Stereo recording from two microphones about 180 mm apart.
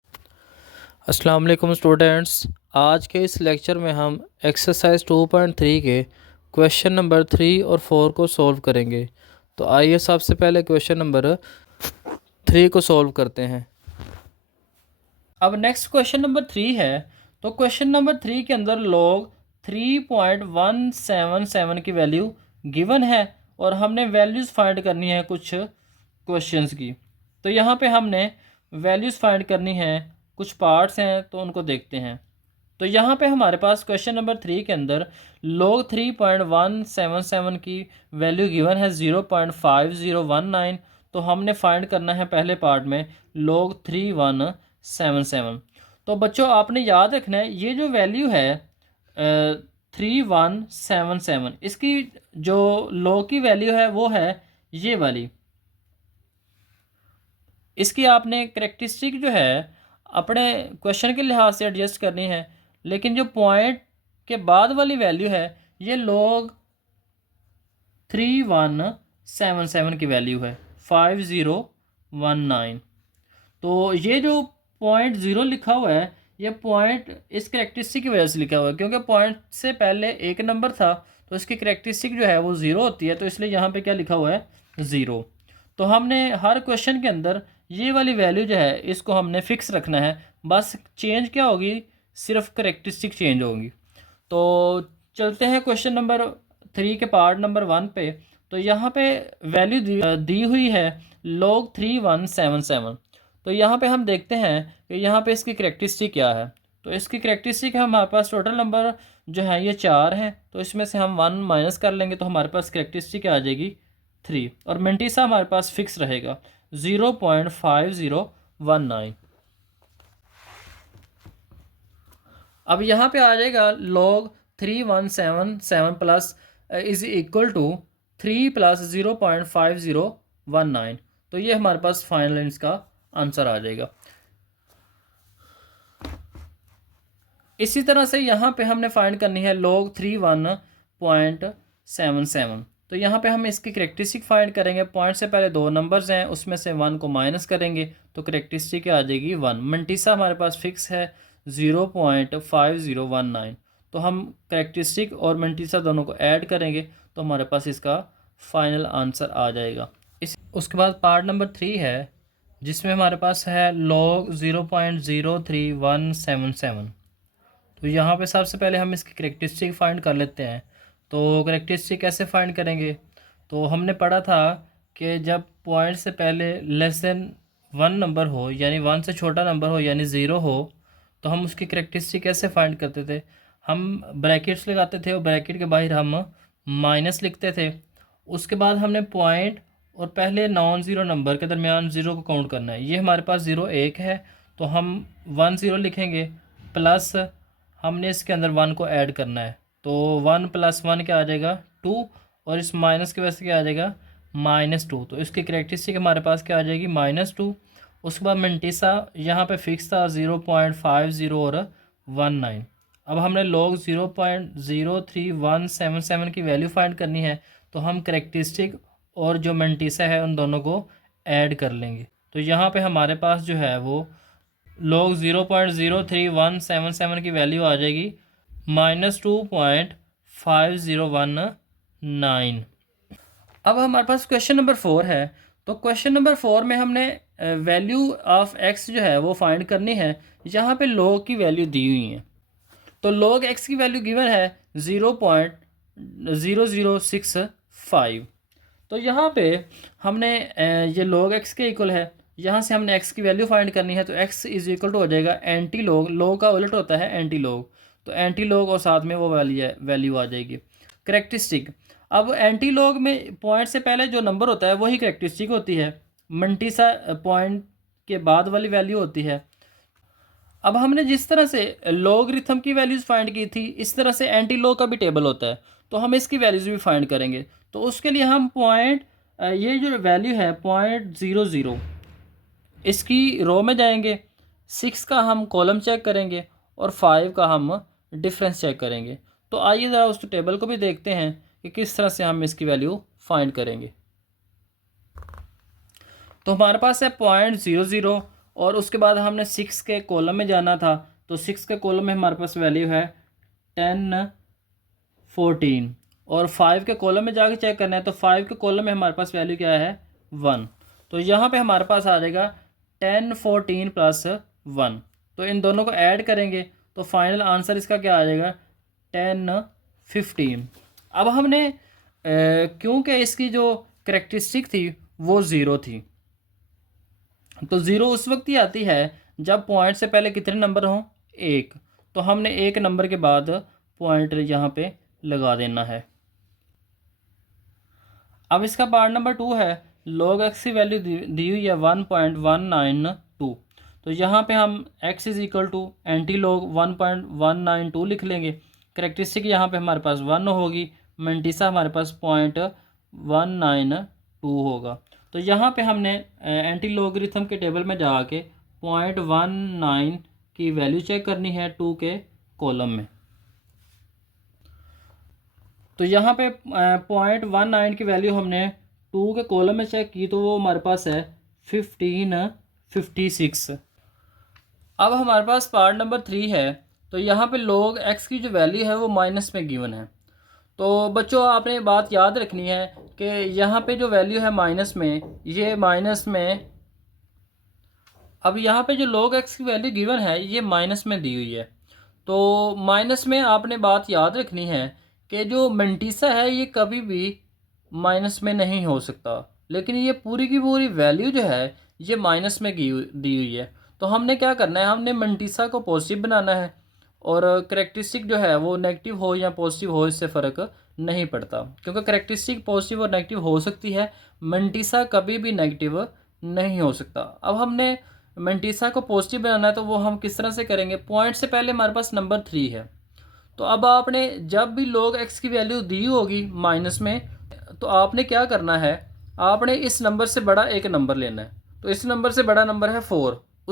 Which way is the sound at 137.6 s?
40° right (ahead or behind).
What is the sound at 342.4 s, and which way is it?
Speech, 35° right (ahead or behind).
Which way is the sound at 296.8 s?
45° right (ahead or behind).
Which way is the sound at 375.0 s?
35° right (ahead or behind).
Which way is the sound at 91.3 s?
40° right (ahead or behind).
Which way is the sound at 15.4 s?
45° right (ahead or behind).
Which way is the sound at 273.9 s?
45° right (ahead or behind).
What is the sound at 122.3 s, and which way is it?
Speech, 40° right (ahead or behind).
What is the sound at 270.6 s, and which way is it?
Speech, 45° right (ahead or behind).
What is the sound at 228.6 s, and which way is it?
Speech, 40° right (ahead or behind).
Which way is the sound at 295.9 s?
50° right (ahead or behind).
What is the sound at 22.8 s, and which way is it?
Speech, 40° right (ahead or behind).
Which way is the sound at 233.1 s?
45° right (ahead or behind).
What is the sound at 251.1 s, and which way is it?
Speech, 50° right (ahead or behind).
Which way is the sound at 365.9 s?
45° right (ahead or behind).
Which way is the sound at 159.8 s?
45° right (ahead or behind).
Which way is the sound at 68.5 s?
45° right (ahead or behind).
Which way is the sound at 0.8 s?
65° left (ahead or behind).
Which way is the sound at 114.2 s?
35° right (ahead or behind).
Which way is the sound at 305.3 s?
40° right (ahead or behind).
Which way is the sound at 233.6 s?
55° right (ahead or behind).